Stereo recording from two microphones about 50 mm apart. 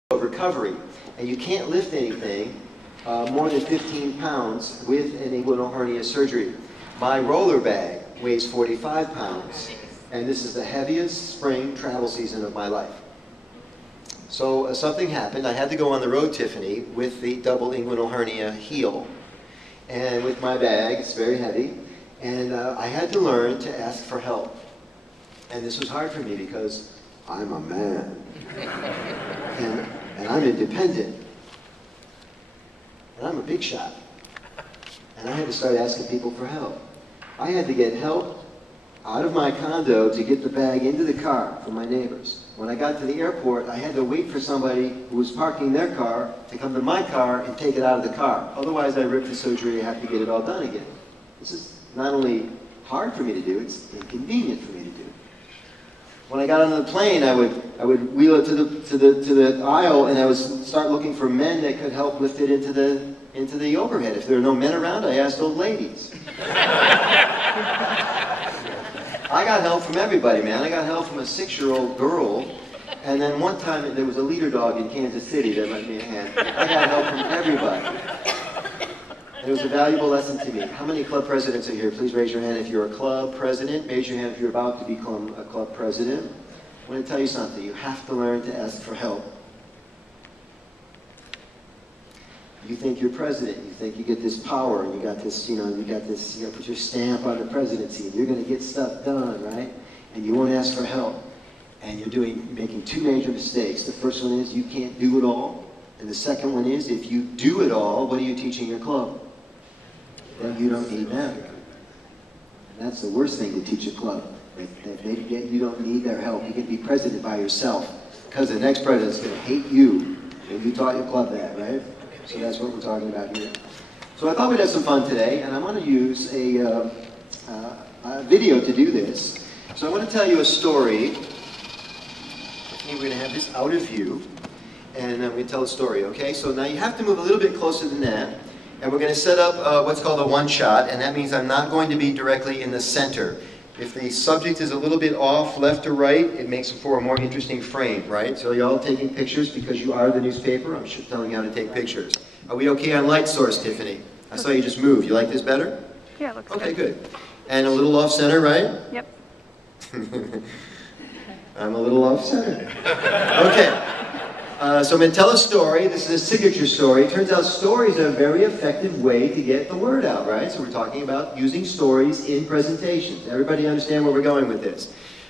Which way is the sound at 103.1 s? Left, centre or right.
Right.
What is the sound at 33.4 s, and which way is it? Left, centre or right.
Speech, centre.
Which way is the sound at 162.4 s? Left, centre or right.
Left.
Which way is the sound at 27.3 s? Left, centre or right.
Right.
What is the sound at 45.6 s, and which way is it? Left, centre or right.
Speech, right.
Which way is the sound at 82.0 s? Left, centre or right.
Centre.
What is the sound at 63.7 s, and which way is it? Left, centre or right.
A man's voice, centre.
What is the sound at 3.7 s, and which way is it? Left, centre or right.
A man's voice, right.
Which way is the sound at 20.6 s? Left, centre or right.
Right.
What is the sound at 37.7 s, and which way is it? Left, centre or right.
Speech, right.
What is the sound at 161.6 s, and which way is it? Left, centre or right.
A man's voice, centre.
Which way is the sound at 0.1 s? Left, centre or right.
Centre.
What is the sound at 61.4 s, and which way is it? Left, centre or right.
A man's voice, right.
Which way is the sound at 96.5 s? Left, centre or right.
Centre.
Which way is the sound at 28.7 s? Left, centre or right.
Left.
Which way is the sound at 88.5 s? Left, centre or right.
Right.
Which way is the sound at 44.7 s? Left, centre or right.
Centre.